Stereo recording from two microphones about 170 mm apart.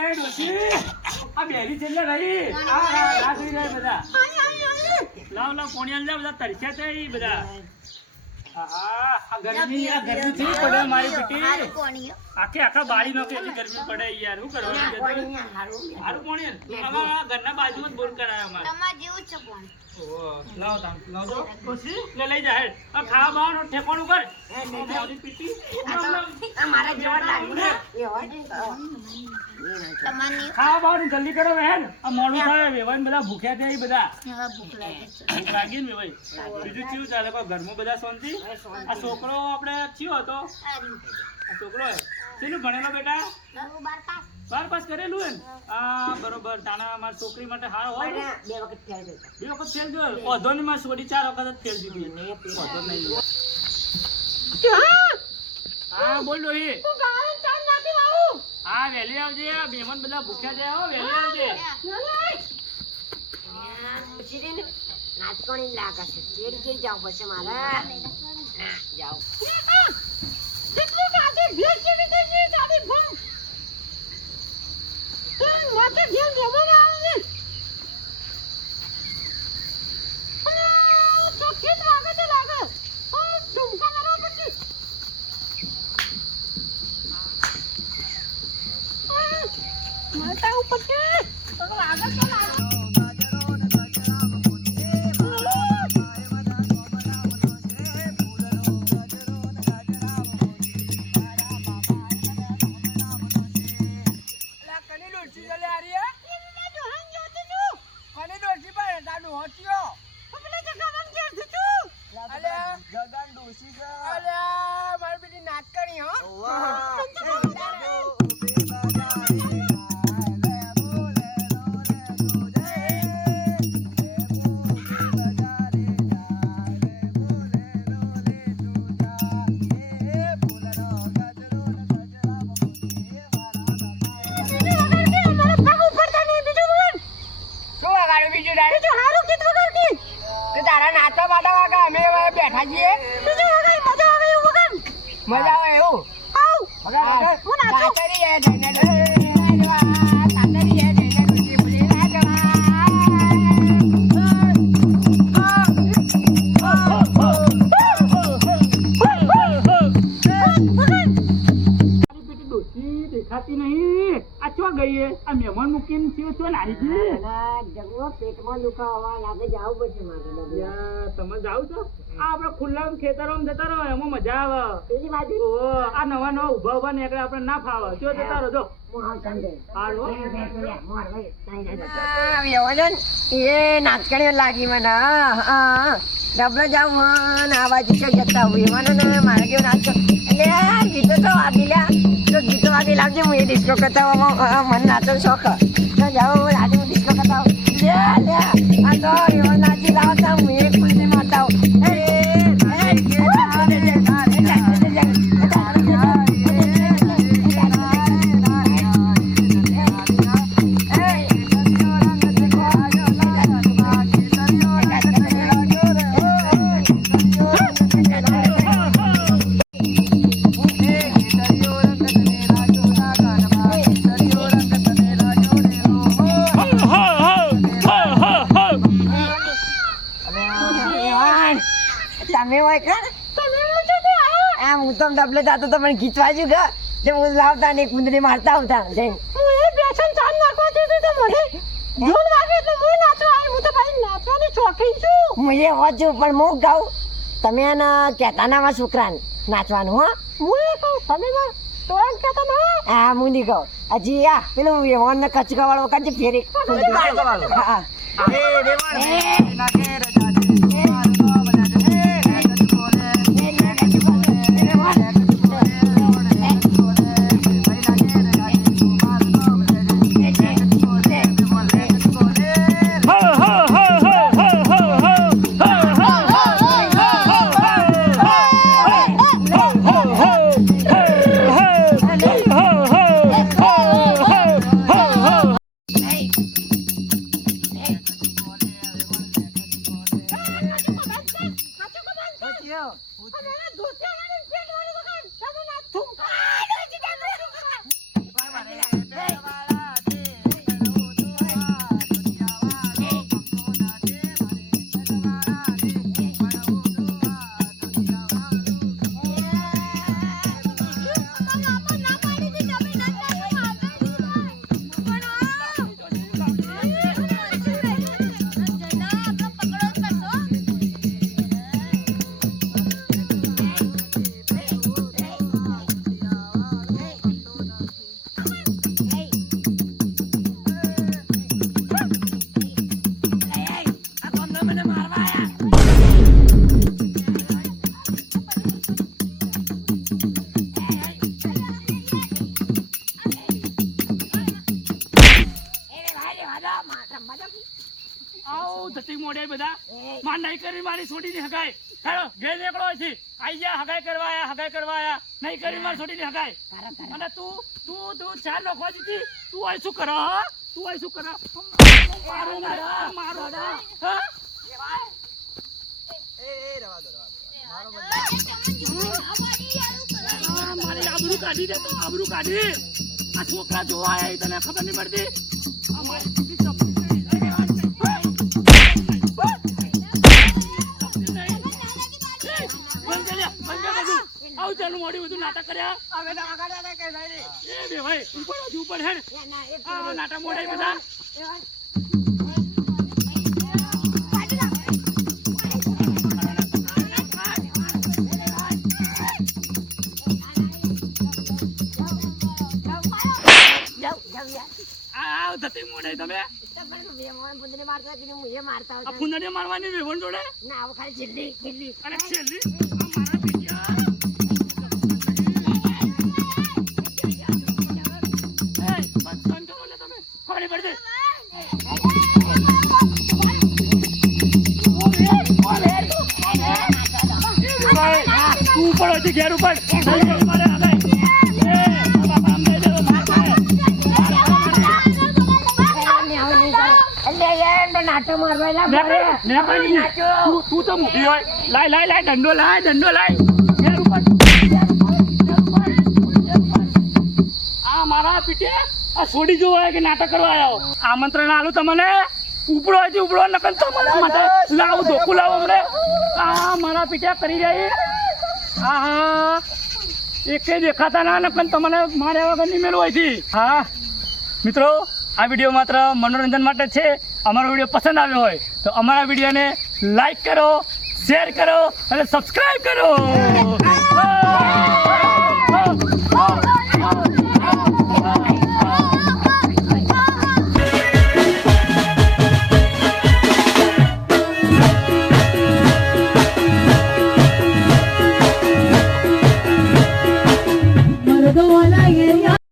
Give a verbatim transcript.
આ બેરી છેલ્લે રહી આ રાત્રી રહી બધા લાવ લાવ કોણિયાલ જા બધા તરસ્યા છે ઈ બધા આ આ ગરમી આ ગરમી થી પડે મારી બેટી આખે આખા બાળી નો કે ગરમી પડે યાર શું કરવાનું હારું કોણિયાલ આ ઘરના બાજુમાં બોર કરાયો અમાર તમાર જેવું છે કોણ ઓ લાવ તામ લાવ દો ખુશી લે લઈ જા હેડ આ ખાવા બાવાનો ઠેકોણું કર મારી બેટી આ મારા જેવા લાગુ ને એ હોય તમાની ખાવા બાવાનું જલ્દી કરો બહેન આ મોડું થાય વેવાન બધા ભૂખ્યા છે ઈ બધા હા ભૂખ લાગે છે ભૂખ લાગી ને ભાઈ બીજું કેવું ચાલે કો ઘરમાં બધા શાંતિ આ છોકરો આપણે થયો હતો આ છોકરો શેનું ભણેલો બેટા બાર પાસ બાર પાસ કરેલું હે આ બરોબર તાના માર છોકરી માટે હારો હોય બે વખત ફેલ ગયો બે વખત ફેલ ગયો ઓધો ની માં છોડી ચાર વખત જ ફેલ દીધી ને ઓધો નહીં હા બોલ લો એ તું ગાળે ચાર નાખી આવું હા વેલી આવજે આ બેમન બધા ભૂખ્યા છે હો વેલી આવજે ચીરીને નાચકોણી લાગે છે ચેરી કે જાવ બસ મારા જાવ કેટલી કાતે ભેટ કેવી થઈ ગઈ સાડી ભમ તે નાતે ભેટ જમો ના આવે અને ચોખી લાગે છે લાગે ઓ ઝુમકા મારો પછી માતા ઉપર કે તો લાગે છે લાગે મજા આવે એવું આવ મજા આવે હું નાચો તાતરી હે જઈને લે તાતરી હે જઈને ડોસી બોલે લાગવા મારી પેટી ડોસી દેખાતી નહીં આ ચો ગઈ હે આ મહેમાન મૂકીને છે તો નાહી ગઈ ના જગવો પેટમાં દુખાવા લાગે જાવ પડશે મારે યાર તમે જાવ છો આ આપણે ખુલ્લા ખેતરોમાં જતા રહો એમાં મજા આવે પેલી બાજુ ઓ આ નવા નવા ઉભા ઉભા ને આપણે ના ફાવે જો જતા રહો જો હાલો એ નાચકણીઓ લાગી મને હા ડબલો જાવ ને આ બાજુ છે જતા હોય મને ને મારે જેવું નાચો એટલે ગીતો તો વાગી લ્યા તો ગીતો વાગી લાવજે હું એ ડિસ્કો કરતા મને નાચો શોખ તો જાઓ આજે હું ડિસ્કો કરતા લે લે આ તો એવો નાચી લાવતા હું એક ખુશી મારતા ડબલે જાતો તો મને ખીચવા જ ગા જે હું લાવતા ને કુંદરી મારતા આવતા જઈને હું એ બેસન ચાંદ નાખવા દીધું તો મને જોર વાગે એટલે હું નાચવા આવી હું તો ભાઈ નાચવાની શોખીન છું હું એ હોત છું પણ હું ગાઉં તમે એને કહેતા ના મારા છોકરાને નાચવાનું હો. હું એ કહું તમે તો એમ કહેતા ના. હા હું નહીં કહું. હજી આ પેલું એવાને કચકા વાળો કાઢજે ફેરી. હા મારી છોટી ની હગાઈ હેલો ઘેર નીકળો અહીંથી. આઈ જા હગાઈ કરવા આયા હગાઈ કરવા આયા નહીં કરી મારી છોટી ની હગાઈ. અને તું તું તું ચાર લોકો જીતી તું અહીં શું કરો તું અહીં શું કરો મારો મારો હા એ એ રવા દો રવા દો મારો મારી આબરૂ કાઢી દે તો આબરૂ કાઢી. આ છોકરા જોવા આયા તને ખબર નહીં પડતી. આ મારી મોડી બધું નાટક કર્યા. હવે તો આગળ નાટક કઈ ભાઈ એ બે ભાઈ ઉપર હજુ ઉપર હે ને આ નાટક મોડે બધા આ ધતી મોડે તમે મારતા ફૂંદને મારવાની વેવણ જોડે ના ખાલી છેલ્લી છેલ્લી અને છેલ્લી ઘેર ઉપર નાટો મારવા તું તો મૂકી હોય. લાય લાય લાય દંડો લાય દંડો લાય ઘેર ઉપર. આ મારા પીઠે આ છોડી જોવા કે નાટક કરવા આવ્યો. આમંત્રણ આલું તમને ઉપડો હજી ઉપડો નકલ તમને માટે લાવો ધોકું લાવો હમણે. આ મારા પીઠે કરી જાય. હા હા એકે દેખાતા ના નકલ તમને માર્યા વગર નહીં મેળવું હોય. હા મિત્રો આ વિડીયો માત્ર મનોરંજન માટે છે. અમારો વિડીયો પસંદ આવ્યો હોય તો અમારા વિડીયોને લાઈક કરો, શેર કરો અને સબસ્ક્રાઈબ કરો.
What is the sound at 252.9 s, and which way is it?
Speech, 40° left (ahead or behind).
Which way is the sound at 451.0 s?
Centre (ahead or behind).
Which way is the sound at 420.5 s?
20° left (ahead or behind).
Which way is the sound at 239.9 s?
15° left (ahead or behind).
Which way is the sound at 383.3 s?
20° right (ahead or behind).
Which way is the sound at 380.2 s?
Centre (ahead or behind).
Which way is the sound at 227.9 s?
35° left (ahead or behind).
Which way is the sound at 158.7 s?
50° left (ahead or behind).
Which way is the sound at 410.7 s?
25° left (ahead or behind).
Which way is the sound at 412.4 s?
40° right (ahead or behind).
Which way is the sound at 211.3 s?
5° left (ahead or behind).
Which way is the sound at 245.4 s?
40° left (ahead or behind).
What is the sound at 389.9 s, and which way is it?
Cricket, centre (ahead or behind).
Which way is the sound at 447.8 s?
35° left (ahead or behind).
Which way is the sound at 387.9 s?
15° left (ahead or behind).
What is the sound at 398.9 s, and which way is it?
Music, 20° right (ahead or behind).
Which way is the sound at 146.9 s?
30° left (ahead or behind).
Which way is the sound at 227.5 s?
15° left (ahead or behind).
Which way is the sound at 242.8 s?
15° left (ahead or behind).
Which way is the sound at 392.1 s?
25° right (ahead or behind).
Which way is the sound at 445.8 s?
5° left (ahead or behind).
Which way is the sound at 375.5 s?
20° right (ahead or behind).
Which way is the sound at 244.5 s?
20° left (ahead or behind).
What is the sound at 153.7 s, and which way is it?
Music, 30° left (ahead or behind).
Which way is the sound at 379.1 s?
15° right (ahead or behind).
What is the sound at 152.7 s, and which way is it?
Music, 45° left (ahead or behind).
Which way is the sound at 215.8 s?
35° left (ahead or behind).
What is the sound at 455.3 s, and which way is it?
Speech, centre (ahead or behind).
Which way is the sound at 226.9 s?
30° left (ahead or behind).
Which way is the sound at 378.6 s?
Centre (ahead or behind).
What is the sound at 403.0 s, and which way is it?
Whip, 25° left (ahead or behind).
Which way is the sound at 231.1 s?
50° left (ahead or behind).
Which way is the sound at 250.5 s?
20° left (ahead or behind).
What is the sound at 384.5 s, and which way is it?
Cricket, 15° left (ahead or behind).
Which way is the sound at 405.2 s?
5° left (ahead or behind).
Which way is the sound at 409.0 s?
Centre (ahead or behind).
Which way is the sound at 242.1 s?
20° left (ahead or behind).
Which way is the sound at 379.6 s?
20° right (ahead or behind).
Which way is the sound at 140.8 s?
40° left (ahead or behind).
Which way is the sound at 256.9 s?
10° right (ahead or behind).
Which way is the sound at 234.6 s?
40° left (ahead or behind).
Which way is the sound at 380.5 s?
25° right (ahead or behind).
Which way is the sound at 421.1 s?
55° left (ahead or behind).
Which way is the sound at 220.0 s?
10° left (ahead or behind).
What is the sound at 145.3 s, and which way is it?
Speech, 35° left (ahead or behind).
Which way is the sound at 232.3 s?
55° left (ahead or behind).